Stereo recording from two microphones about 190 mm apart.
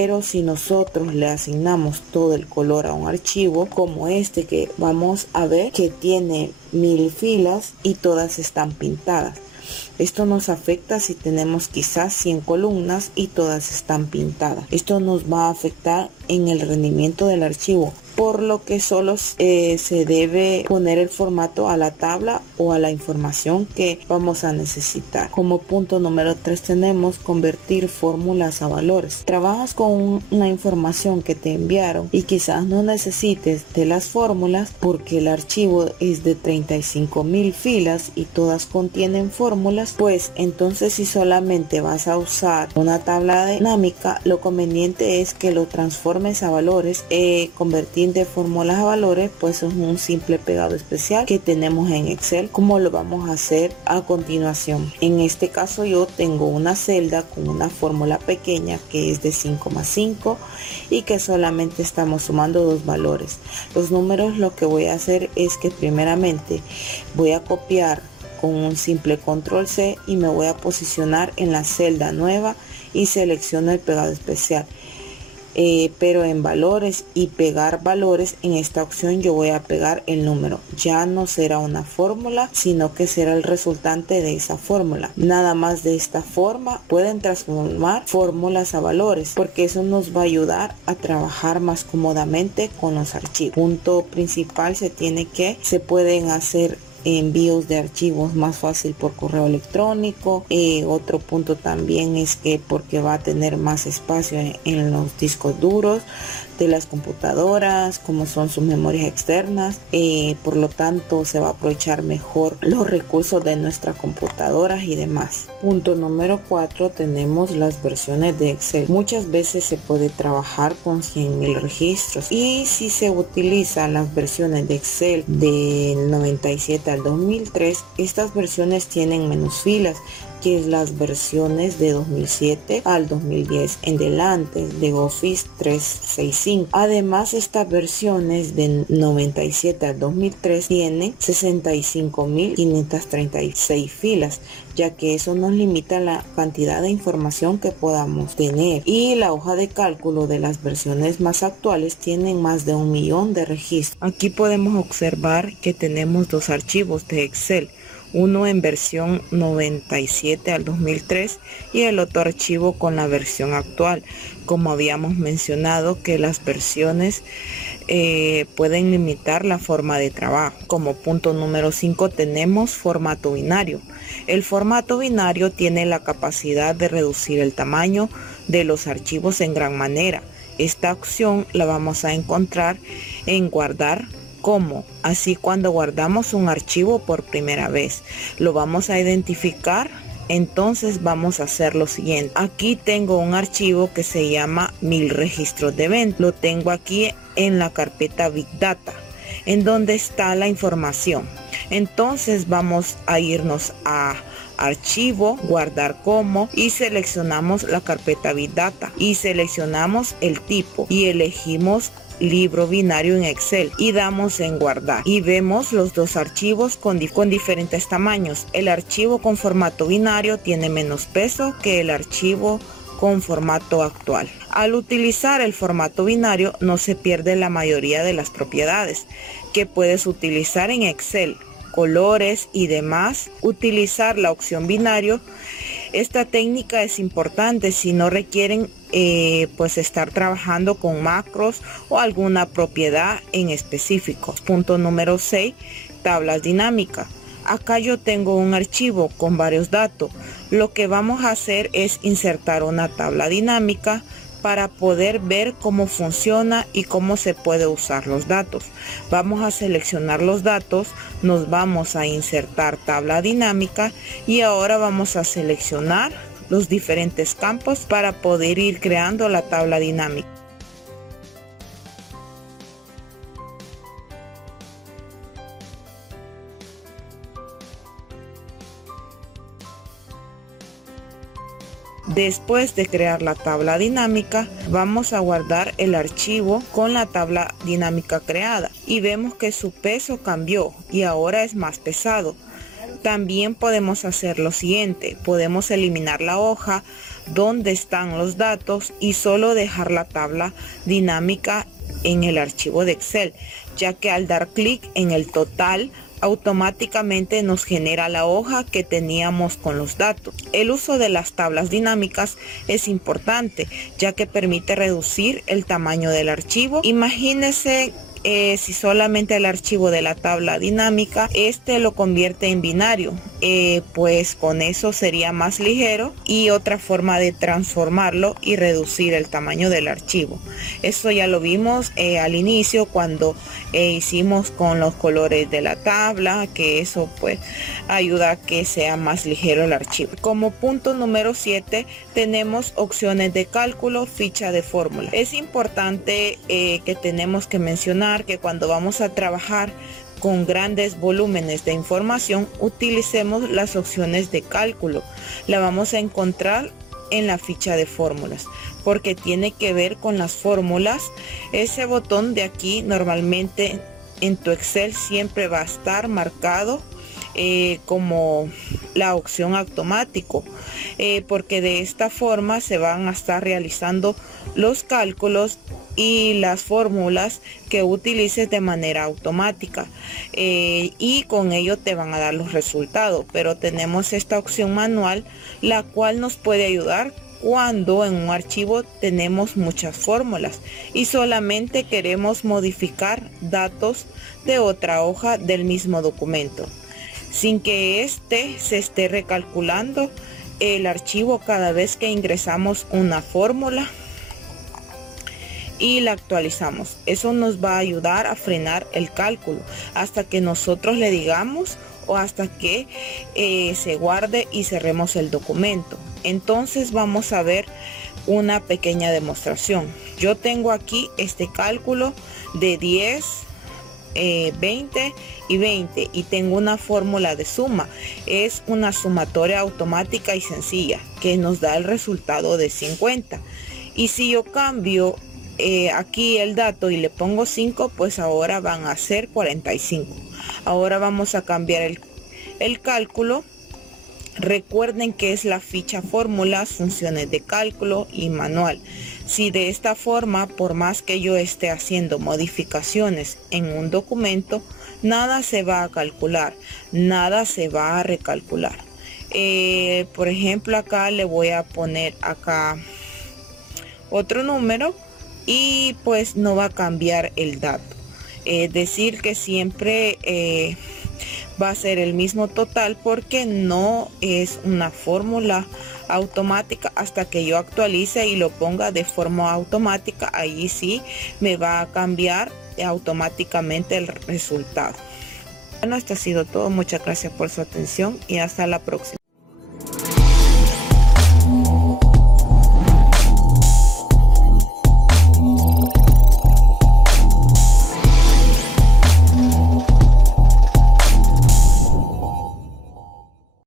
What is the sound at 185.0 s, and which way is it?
Speech, 30° right (ahead or behind).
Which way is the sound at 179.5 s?
35° right (ahead or behind).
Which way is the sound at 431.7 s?
35° right (ahead or behind).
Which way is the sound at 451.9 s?
40° right (ahead or behind).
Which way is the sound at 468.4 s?
5° left (ahead or behind).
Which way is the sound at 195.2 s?
Centre (ahead or behind).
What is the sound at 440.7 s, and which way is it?
Speech, 30° right (ahead or behind).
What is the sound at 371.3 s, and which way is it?
Speech, 40° right (ahead or behind).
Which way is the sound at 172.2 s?
45° right (ahead or behind).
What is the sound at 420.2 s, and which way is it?
Speech, 45° right (ahead or behind).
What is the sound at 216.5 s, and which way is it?
Speech, 30° right (ahead or behind).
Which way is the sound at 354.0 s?
40° right (ahead or behind).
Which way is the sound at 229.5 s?
40° right (ahead or behind).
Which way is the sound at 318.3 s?
45° right (ahead or behind).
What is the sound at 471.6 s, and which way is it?
Speech, 35° right (ahead or behind).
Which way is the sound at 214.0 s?
40° right (ahead or behind).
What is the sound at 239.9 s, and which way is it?
Speech, 35° right (ahead or behind).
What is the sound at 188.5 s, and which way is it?
Speech, 30° right (ahead or behind).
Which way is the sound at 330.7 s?
50° right (ahead or behind).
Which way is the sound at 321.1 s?
35° right (ahead or behind).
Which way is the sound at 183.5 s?
30° right (ahead or behind).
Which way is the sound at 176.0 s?
30° right (ahead or behind).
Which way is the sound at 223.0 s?
35° right (ahead or behind).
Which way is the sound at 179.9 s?
45° right (ahead or behind).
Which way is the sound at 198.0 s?
45° right (ahead or behind).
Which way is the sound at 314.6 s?
40° right (ahead or behind).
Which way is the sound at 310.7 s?
45° right (ahead or behind).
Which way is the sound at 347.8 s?
40° right (ahead or behind).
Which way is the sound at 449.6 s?
35° right (ahead or behind).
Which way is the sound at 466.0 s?
35° right (ahead or behind).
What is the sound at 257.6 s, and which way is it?
Speech, 30° right (ahead or behind).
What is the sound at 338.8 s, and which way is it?
Speech, 40° right (ahead or behind).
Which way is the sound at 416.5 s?
35° right (ahead or behind).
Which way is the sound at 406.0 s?
40° right (ahead or behind).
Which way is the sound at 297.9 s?
40° right (ahead or behind).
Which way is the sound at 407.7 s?
35° right (ahead or behind).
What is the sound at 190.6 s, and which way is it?
Speech, 30° right (ahead or behind).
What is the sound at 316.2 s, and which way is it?
Speech, 45° right (ahead or behind).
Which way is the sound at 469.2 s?
40° right (ahead or behind).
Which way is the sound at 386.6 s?
35° right (ahead or behind).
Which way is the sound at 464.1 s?
40° right (ahead or behind).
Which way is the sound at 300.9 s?
50° right (ahead or behind).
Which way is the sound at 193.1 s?
30° right (ahead or behind).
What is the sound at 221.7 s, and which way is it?
Speech, 45° right (ahead or behind).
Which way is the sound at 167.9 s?
45° right (ahead or behind).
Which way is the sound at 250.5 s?
35° right (ahead or behind).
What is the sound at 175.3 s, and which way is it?
Mantra, 40° right (ahead or behind).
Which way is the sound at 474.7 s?
35° right (ahead or behind).